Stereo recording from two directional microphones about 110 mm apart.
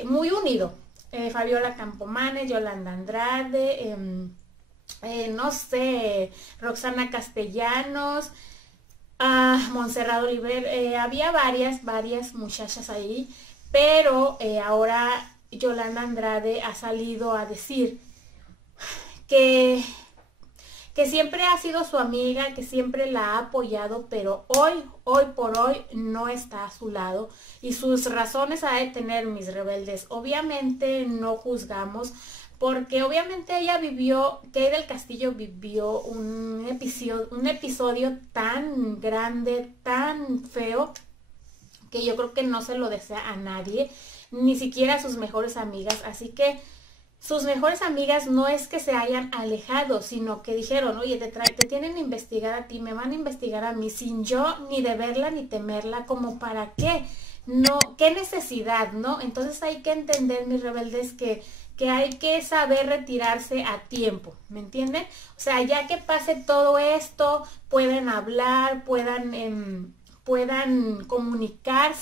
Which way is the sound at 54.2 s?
20° right (ahead or behind).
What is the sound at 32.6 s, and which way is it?
Speech, 15° right (ahead or behind).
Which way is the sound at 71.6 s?
20° right (ahead or behind).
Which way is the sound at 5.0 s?
20° right (ahead or behind).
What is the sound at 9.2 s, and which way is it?
A woman's voice, 20° right (ahead or behind).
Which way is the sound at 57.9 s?
25° right (ahead or behind).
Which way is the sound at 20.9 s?
20° right (ahead or behind).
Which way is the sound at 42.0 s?
25° right (ahead or behind).